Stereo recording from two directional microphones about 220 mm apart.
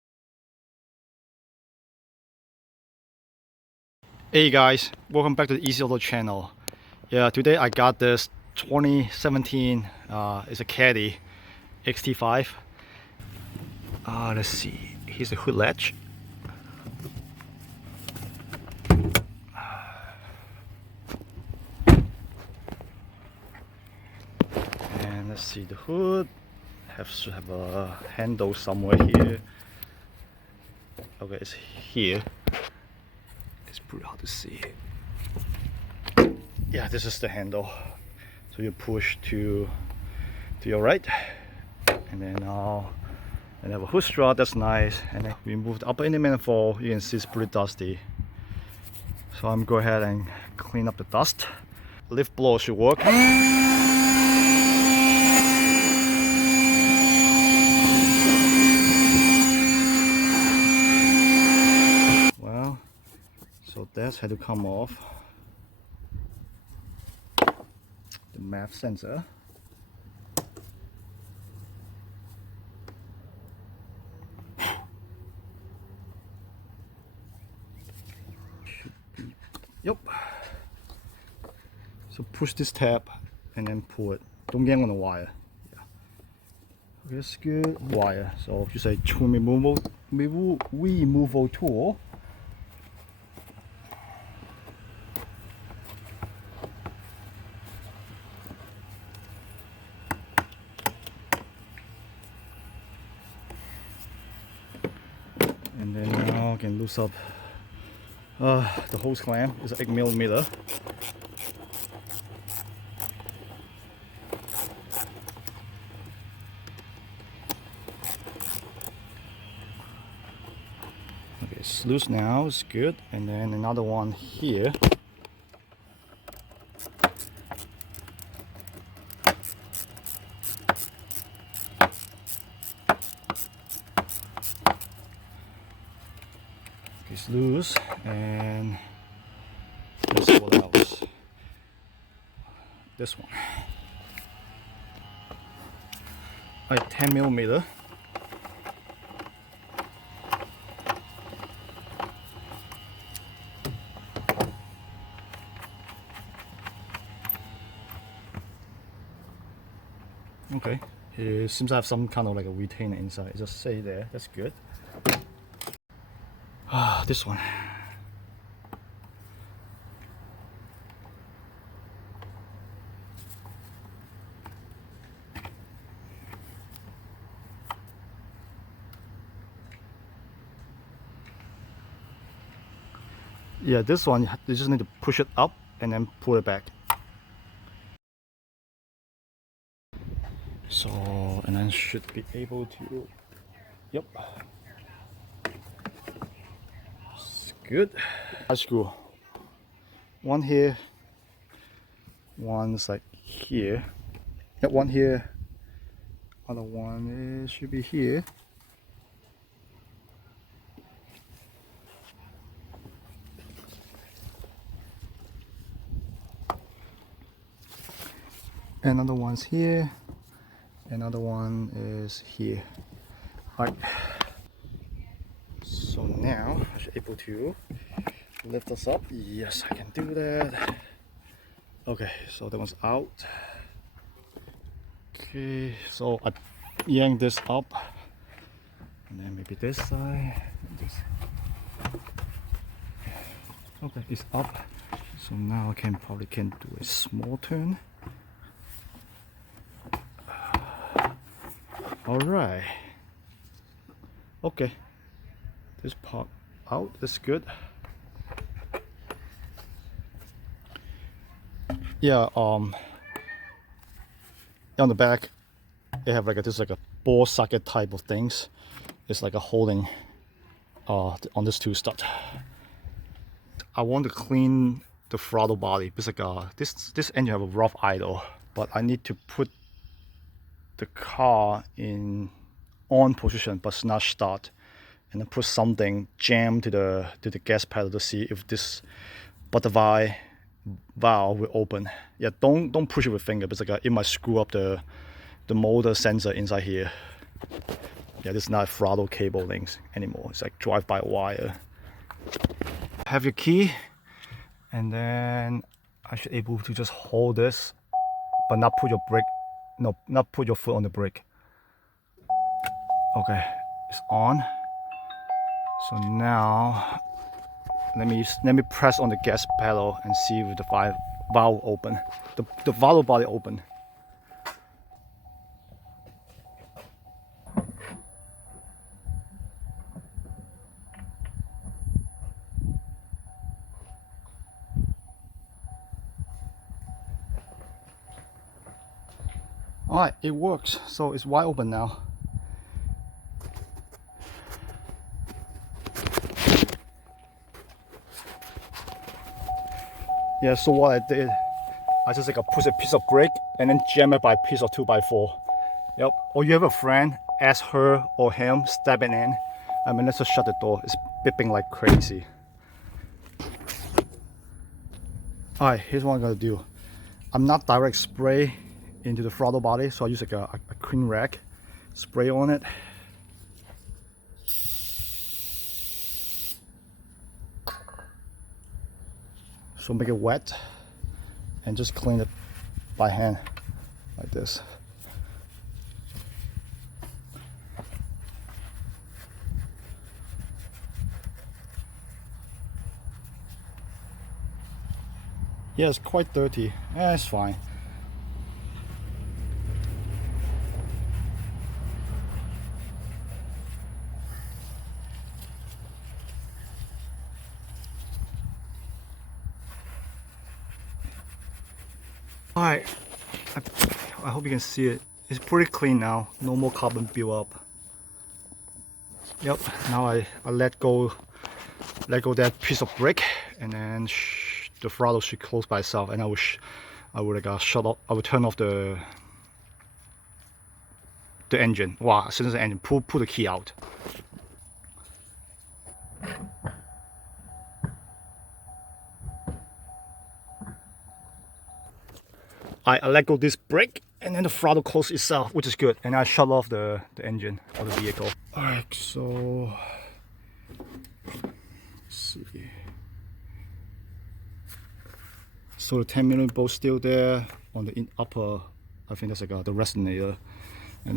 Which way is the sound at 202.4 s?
15° left (ahead or behind).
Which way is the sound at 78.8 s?
45° right (ahead or behind).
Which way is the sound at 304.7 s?
10° left (ahead or behind).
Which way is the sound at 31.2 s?
Centre (ahead or behind).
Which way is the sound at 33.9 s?
Centre (ahead or behind).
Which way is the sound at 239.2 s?
30° left (ahead or behind).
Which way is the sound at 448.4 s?
35° right (ahead or behind).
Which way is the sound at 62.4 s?
45° left (ahead or behind).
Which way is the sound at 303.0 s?
Centre (ahead or behind).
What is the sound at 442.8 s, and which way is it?
Speech, centre (ahead or behind).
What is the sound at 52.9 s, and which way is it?
Speech, 45° right (ahead or behind).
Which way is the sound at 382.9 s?
15° right (ahead or behind).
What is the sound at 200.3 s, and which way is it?
Speech, 15° left (ahead or behind).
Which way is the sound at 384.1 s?
20° right (ahead or behind).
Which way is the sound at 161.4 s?
50° right (ahead or behind).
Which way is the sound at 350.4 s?
10° left (ahead or behind).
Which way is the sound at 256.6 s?
15° left (ahead or behind).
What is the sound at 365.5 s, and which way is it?
Speech, 5° right (ahead or behind).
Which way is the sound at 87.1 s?
45° left (ahead or behind).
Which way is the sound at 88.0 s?
45° left (ahead or behind).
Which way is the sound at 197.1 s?
35° right (ahead or behind).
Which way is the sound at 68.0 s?
45° left (ahead or behind).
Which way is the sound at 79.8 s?
45° left (ahead or behind).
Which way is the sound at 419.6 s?
Centre (ahead or behind).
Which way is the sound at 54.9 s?
25° right (ahead or behind).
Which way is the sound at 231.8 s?
40° left (ahead or behind).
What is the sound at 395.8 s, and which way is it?
Speech, 30° right (ahead or behind).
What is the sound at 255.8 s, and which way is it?
Speech, 30° left (ahead or behind).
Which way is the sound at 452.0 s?
45° right (ahead or behind).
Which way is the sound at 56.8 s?
25° right (ahead or behind).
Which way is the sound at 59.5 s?
45° right (ahead or behind).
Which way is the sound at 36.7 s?
Centre (ahead or behind).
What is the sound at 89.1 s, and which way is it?
Speech, 30° left (ahead or behind).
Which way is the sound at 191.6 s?
45° right (ahead or behind).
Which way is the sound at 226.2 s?
45° left (ahead or behind).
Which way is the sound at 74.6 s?
35° left (ahead or behind).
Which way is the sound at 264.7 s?
20° right (ahead or behind).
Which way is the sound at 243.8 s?
40° left (ahead or behind).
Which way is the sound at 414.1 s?
Centre (ahead or behind).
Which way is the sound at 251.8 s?
30° left (ahead or behind).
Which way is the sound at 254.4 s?
30° left (ahead or behind).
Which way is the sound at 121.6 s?
40° right (ahead or behind).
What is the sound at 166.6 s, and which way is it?
Speech, 25° left (ahead or behind).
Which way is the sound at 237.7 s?
15° right (ahead or behind).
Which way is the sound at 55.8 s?
40° right (ahead or behind).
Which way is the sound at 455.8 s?
35° right (ahead or behind).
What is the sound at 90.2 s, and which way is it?
Speech, 45° left (ahead or behind).